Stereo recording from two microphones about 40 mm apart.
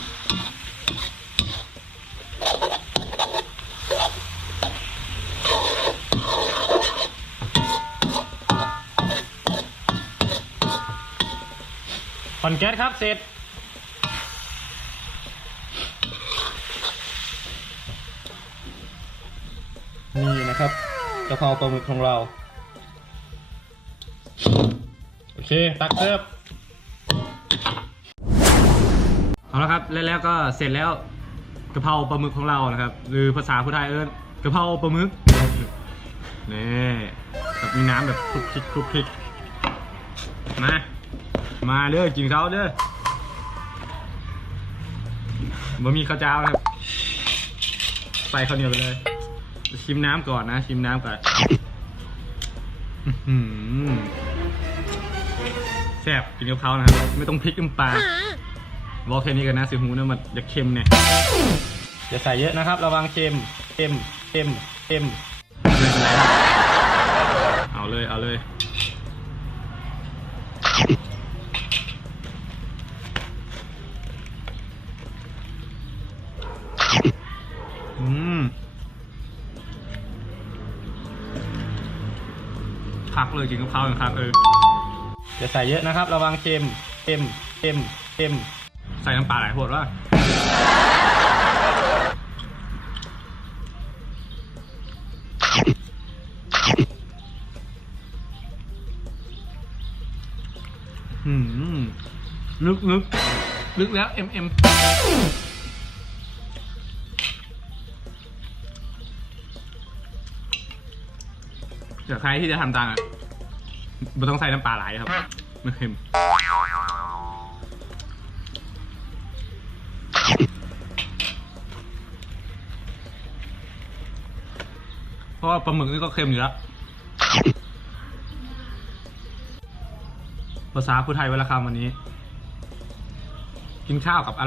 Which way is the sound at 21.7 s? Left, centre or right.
Centre.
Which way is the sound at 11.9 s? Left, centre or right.
Left.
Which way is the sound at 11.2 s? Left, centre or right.
Left.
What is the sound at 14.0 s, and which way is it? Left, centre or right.
Stir, left.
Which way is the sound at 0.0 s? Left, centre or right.
Left.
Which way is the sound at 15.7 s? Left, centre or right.
Left.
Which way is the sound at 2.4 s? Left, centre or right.
Left.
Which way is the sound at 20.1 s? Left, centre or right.
Centre.